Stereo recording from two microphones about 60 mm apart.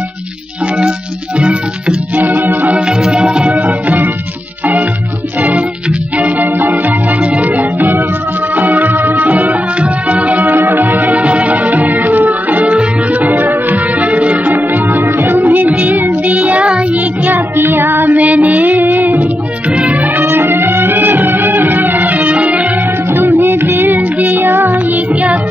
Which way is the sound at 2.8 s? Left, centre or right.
Centre.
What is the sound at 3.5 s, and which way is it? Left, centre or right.
Music, right.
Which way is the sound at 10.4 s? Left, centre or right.
Right.